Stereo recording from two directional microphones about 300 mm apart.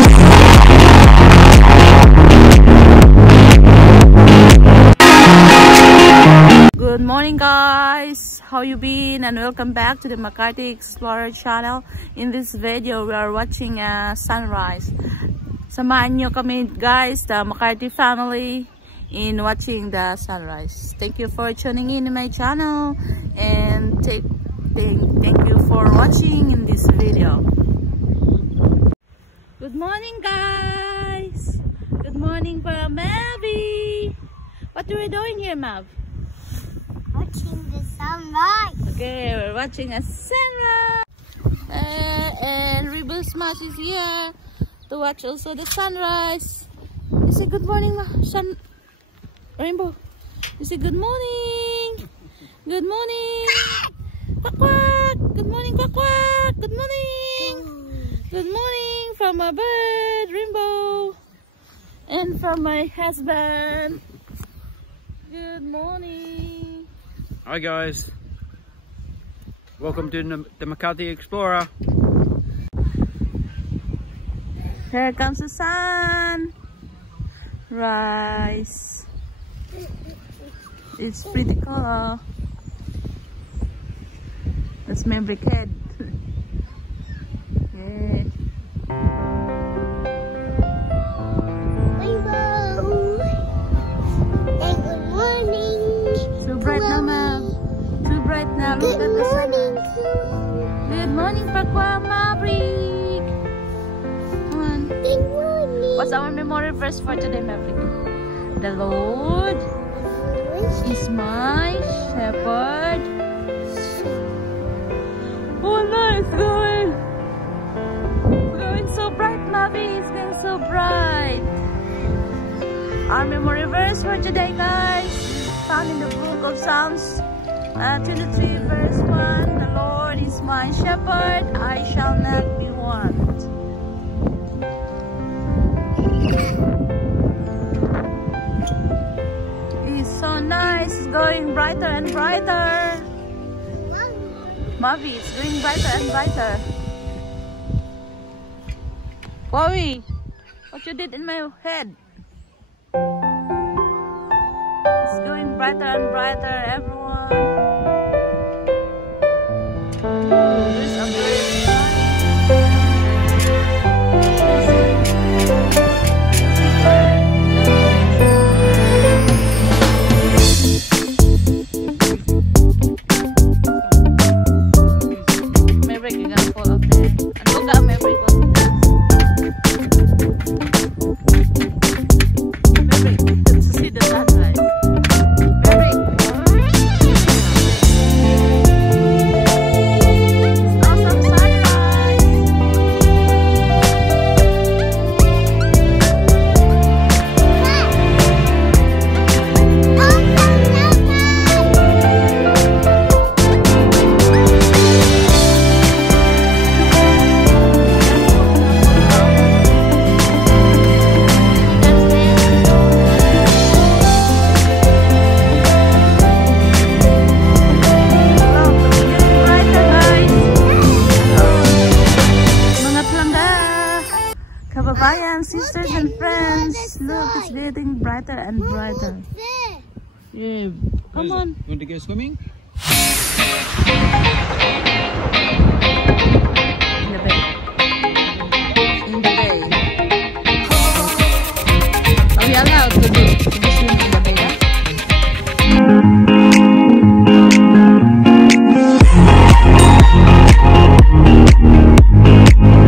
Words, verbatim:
Good morning guys, how you been, and welcome back to the McCarthy Explorer channel. In this video we are watching a sunrise. Samahan nyo kami guys, the McCarthy family, in watching the sunrise. Thank you for tuning in to my channel, and take, thank, thank you for watching in this video. Good morning guys, good morning from Mavi. What are we doing here, Mav? Watching the sunrise. Okay, we're watching a sunrise. Uh, and Rebel Smash is here to watch also the sunrise. You say good morning, Ma. Sun Rainbow. You say good morning. Good morning. Quack quack. Good morning, quack quack. Good morning. Good morning from my bird, Rainbow. And from my husband. Good morning. Hi guys, welcome to the McCarthy Explorer. Here comes the sun rise. It's pretty cool. That's my briquette. Yeah. Now look at the sun. Good morning, Pakwa Maverick. Come on. Good morning. What's our memory verse for today, Maverick? The Lord is my shepherd. Oh no, it's going. It's going so bright, Mavi. It's going so bright. Our memory verse for today, guys, found in the book of Psalms. Uh, twenty-three verse one, the Lord is my shepherd, I shall not be want. It's so nice, it's going brighter and brighter. Mavi, it's going brighter and brighter. Chloe, what you did in my head? It's going brighter and brighter, everyone. There's a bird Maverick, you're gonna fall up there. And look at Maverick. Maverick, let's see the sunrise. Kababayan, sisters and friends, look, it's getting brighter and brighter. Yeah, come on. Want to go swimming? In the bay. In the bay. Are we allowed to do to swim in the bay?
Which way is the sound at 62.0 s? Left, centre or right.
Centre.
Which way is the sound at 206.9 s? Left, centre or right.
Centre.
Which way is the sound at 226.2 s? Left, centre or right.
Centre.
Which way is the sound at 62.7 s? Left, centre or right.
Right.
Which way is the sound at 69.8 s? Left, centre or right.
Centre.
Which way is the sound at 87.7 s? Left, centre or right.
Centre.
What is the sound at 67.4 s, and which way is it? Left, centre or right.
Speech, centre.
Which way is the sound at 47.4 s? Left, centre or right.
Centre.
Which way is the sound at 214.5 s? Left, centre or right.
Centre.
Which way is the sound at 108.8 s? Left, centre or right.
Centre.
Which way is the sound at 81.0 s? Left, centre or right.
Centre.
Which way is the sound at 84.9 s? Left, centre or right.
Centre.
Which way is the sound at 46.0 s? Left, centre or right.
Centre.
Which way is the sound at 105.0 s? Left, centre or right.
Centre.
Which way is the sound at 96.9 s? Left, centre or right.
Centre.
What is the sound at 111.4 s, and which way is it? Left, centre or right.
Speech, centre.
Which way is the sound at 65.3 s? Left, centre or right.
Right.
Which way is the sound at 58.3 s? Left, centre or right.
Right.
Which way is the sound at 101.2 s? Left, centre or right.
Centre.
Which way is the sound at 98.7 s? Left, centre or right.
Centre.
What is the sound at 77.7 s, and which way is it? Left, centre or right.
Child singing, centre.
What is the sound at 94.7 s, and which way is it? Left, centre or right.
Music, centre.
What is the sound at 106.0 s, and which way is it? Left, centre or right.
Speech, centre.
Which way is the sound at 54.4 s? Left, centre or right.
Right.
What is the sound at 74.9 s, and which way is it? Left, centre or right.
Child singing, centre.